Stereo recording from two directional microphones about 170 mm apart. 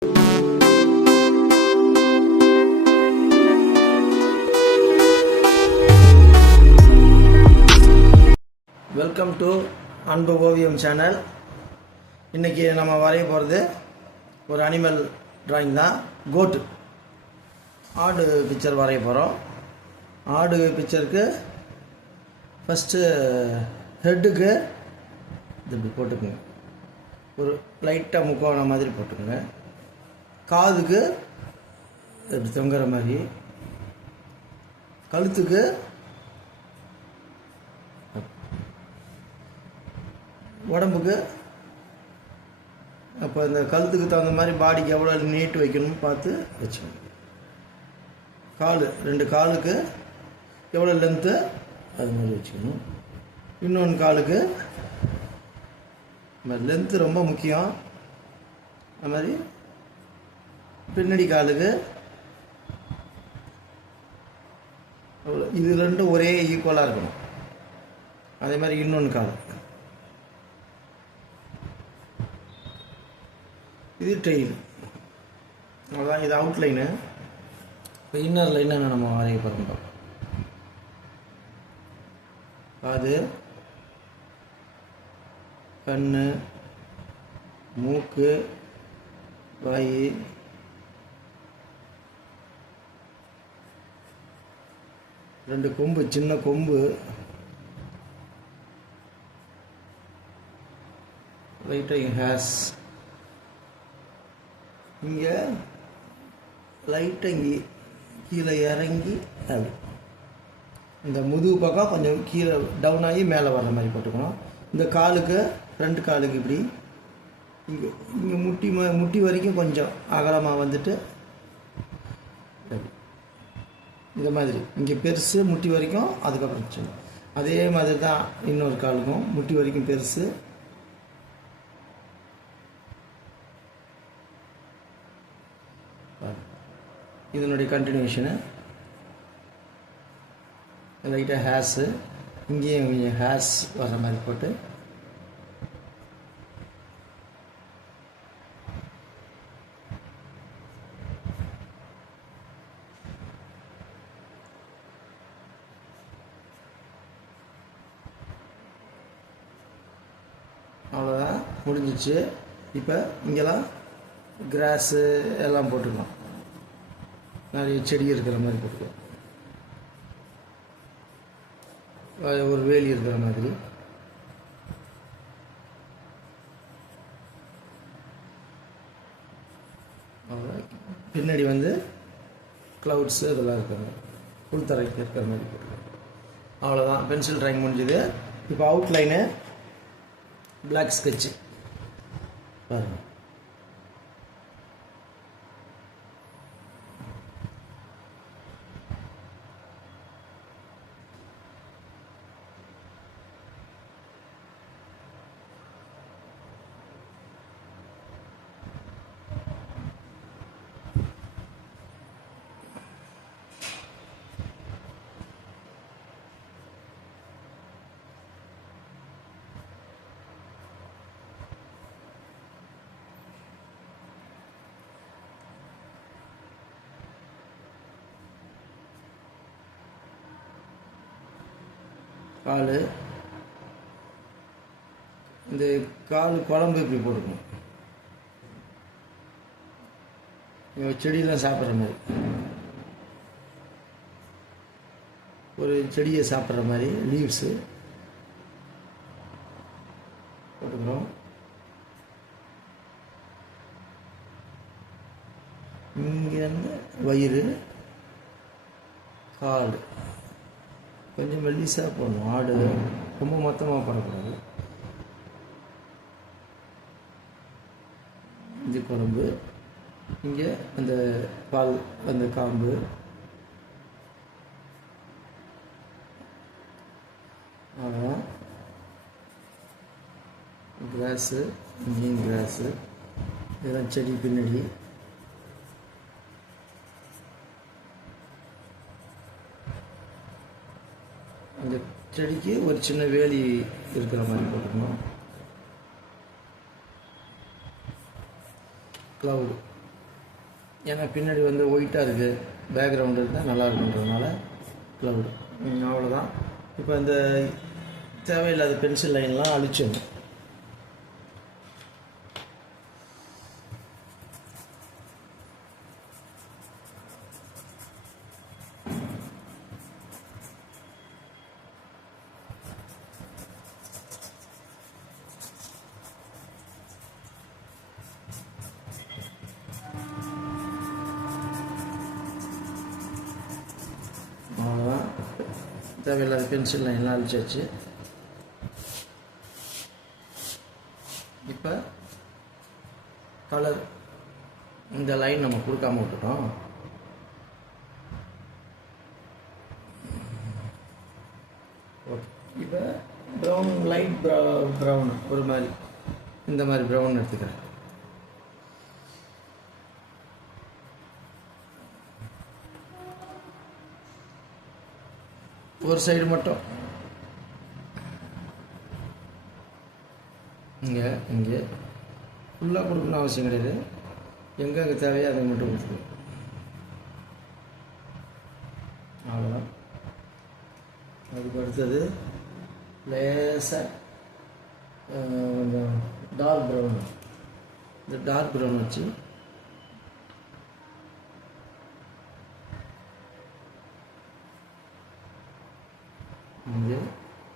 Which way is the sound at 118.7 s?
55° right (ahead or behind).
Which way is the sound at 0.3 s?
Centre (ahead or behind).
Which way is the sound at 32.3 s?
65° right (ahead or behind).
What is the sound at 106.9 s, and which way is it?
Speech, 55° right (ahead or behind).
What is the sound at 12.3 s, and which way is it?
A man's voice, 70° right (ahead or behind).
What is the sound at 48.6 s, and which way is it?
Speech, 60° right (ahead or behind).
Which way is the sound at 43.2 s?
65° right (ahead or behind).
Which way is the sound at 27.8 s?
65° right (ahead or behind).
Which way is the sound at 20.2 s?
65° right (ahead or behind).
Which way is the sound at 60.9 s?
65° right (ahead or behind).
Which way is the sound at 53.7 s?
60° right (ahead or behind).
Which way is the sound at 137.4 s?
60° right (ahead or behind).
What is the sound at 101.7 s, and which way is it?
Speech, 60° right (ahead or behind).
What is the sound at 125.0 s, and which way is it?
A man's voice, 55° right (ahead or behind).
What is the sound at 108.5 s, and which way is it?
Speech, 55° right (ahead or behind).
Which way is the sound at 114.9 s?
60° right (ahead or behind).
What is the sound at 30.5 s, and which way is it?
A man's voice, 65° right (ahead or behind).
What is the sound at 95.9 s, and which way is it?
Speech, 55° right (ahead or behind).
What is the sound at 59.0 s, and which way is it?
Speech, 60° right (ahead or behind).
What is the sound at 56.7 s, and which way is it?
Speech, 60° right (ahead or behind).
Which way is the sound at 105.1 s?
60° right (ahead or behind).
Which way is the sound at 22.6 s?
65° right (ahead or behind).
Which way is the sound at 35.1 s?
65° right (ahead or behind).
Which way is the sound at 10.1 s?
70° right (ahead or behind).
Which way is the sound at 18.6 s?
65° right (ahead or behind).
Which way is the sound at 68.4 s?
60° right (ahead or behind).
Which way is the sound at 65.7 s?
60° right (ahead or behind).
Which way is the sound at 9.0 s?
75° right (ahead or behind).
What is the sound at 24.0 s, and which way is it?
A man's voice, 60° right (ahead or behind).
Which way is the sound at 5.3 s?
15° right (ahead or behind).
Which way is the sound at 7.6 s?
Centre (ahead or behind).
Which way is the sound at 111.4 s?
55° right (ahead or behind).